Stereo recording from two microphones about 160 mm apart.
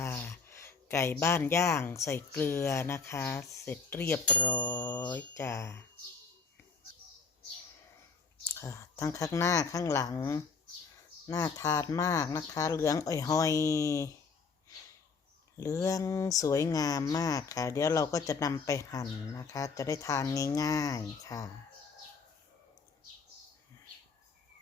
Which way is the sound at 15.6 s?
20° left (ahead or behind).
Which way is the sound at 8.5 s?
20° left (ahead or behind).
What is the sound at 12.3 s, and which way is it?
Speech, 20° left (ahead or behind).